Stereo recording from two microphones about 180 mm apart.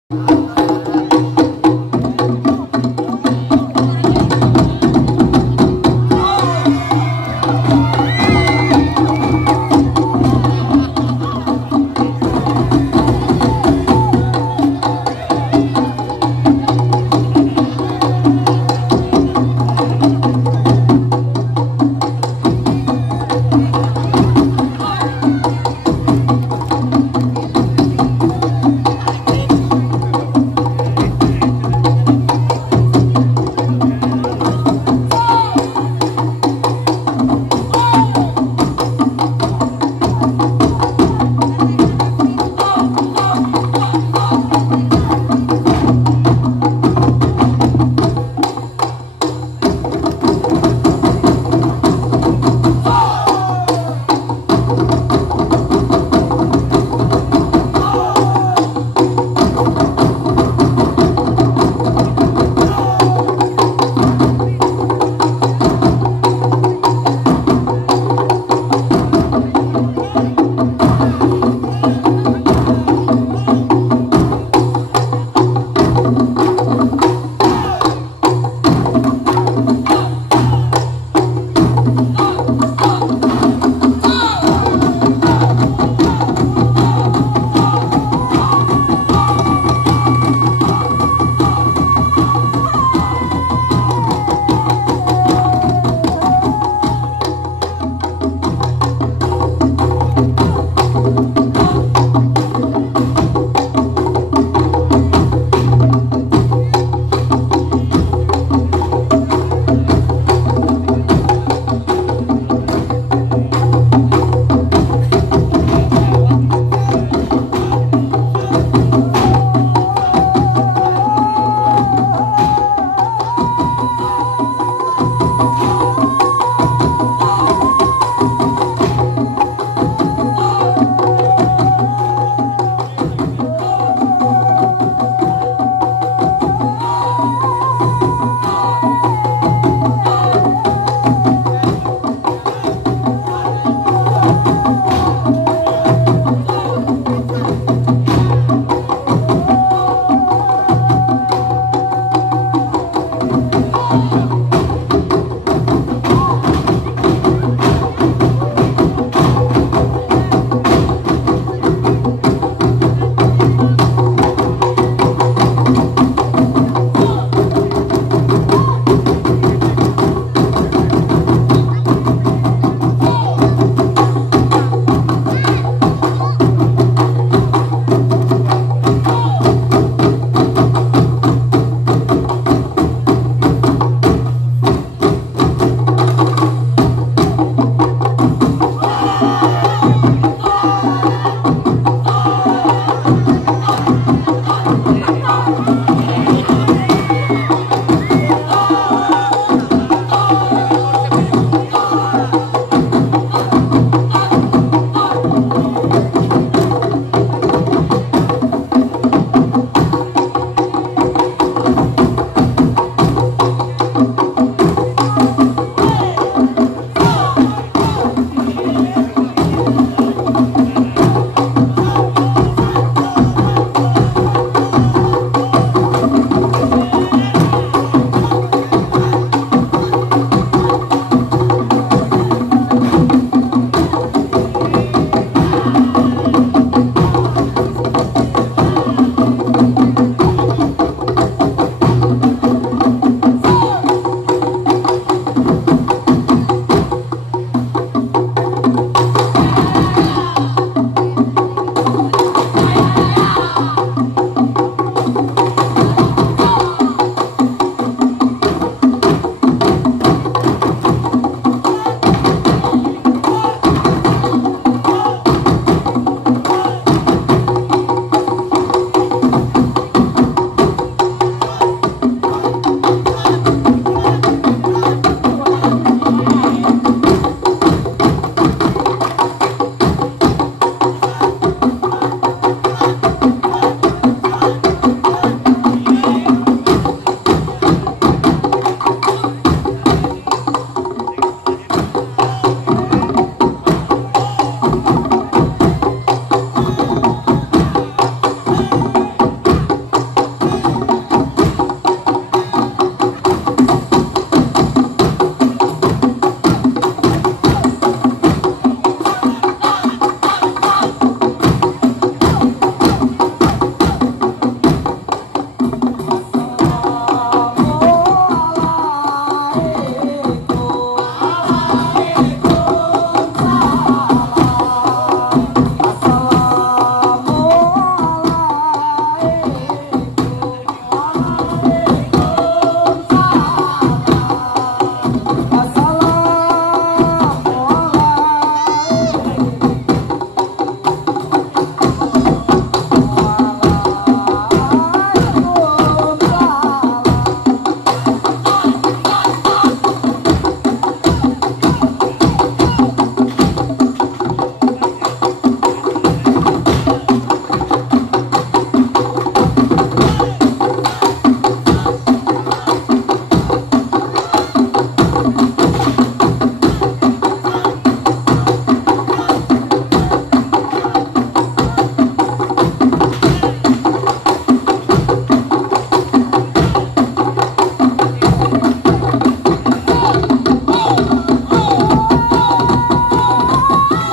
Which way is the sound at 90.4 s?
40° left (ahead or behind).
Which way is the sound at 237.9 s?
35° left (ahead or behind).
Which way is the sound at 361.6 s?
30° left (ahead or behind).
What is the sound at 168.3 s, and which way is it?
Music, 35° left (ahead or behind).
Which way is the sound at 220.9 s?
35° left (ahead or behind).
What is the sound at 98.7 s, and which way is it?
Music, 35° left (ahead or behind).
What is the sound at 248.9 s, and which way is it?
Music, 35° left (ahead or behind).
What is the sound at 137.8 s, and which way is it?
Music, 35° left (ahead or behind).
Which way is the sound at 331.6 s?
30° left (ahead or behind).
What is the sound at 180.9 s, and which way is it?
Music, 35° left (ahead or behind).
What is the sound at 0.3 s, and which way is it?
Music, 35° left (ahead or behind).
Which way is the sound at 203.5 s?
35° left (ahead or behind).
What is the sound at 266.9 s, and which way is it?
Music, 35° left (ahead or behind).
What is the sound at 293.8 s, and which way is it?
Music, 35° left (ahead or behind).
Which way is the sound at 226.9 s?
35° left (ahead or behind).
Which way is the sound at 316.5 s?
35° left (ahead or behind).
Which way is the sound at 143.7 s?
35° left (ahead or behind).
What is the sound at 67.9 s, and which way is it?
Music, 35° left (ahead or behind).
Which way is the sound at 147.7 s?
40° left (ahead or behind).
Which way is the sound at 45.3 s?
35° left (ahead or behind).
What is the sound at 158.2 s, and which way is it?
Music, 35° left (ahead or behind).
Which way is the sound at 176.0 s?
35° left (ahead or behind).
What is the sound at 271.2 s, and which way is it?
Music, 30° left (ahead or behind).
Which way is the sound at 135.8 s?
35° left (ahead or behind).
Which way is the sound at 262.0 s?
35° left (ahead or behind).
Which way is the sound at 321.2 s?
35° left (ahead or behind).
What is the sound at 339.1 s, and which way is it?
Music, 35° left (ahead or behind).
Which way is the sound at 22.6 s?
40° left (ahead or behind).